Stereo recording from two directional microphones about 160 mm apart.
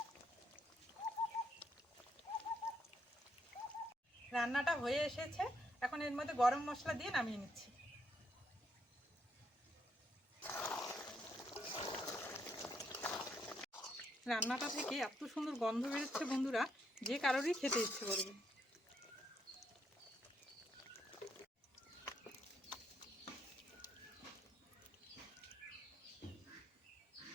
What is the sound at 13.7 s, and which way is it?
Speech, centre (ahead or behind).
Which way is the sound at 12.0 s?
15° left (ahead or behind).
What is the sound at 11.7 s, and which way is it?
Boat, 35° left (ahead or behind).